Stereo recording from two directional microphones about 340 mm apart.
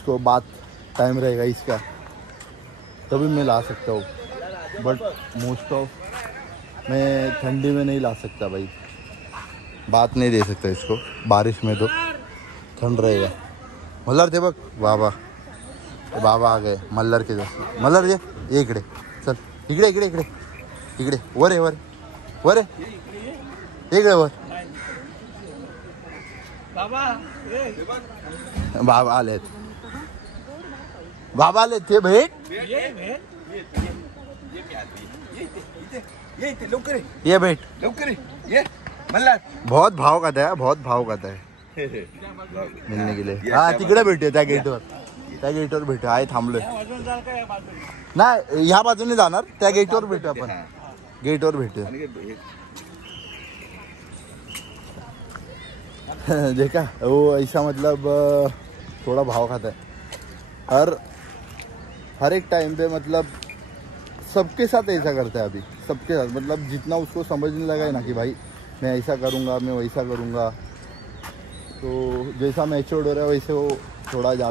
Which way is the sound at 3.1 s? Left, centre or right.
Centre.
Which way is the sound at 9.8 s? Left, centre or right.
Right.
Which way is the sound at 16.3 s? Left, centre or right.
Centre.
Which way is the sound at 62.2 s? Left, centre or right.
Centre.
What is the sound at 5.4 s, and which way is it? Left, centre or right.
A man's voice, right.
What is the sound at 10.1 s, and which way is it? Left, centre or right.
Speech, centre.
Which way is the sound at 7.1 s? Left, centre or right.
Centre.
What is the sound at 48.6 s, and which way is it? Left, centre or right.
A man's voice, centre.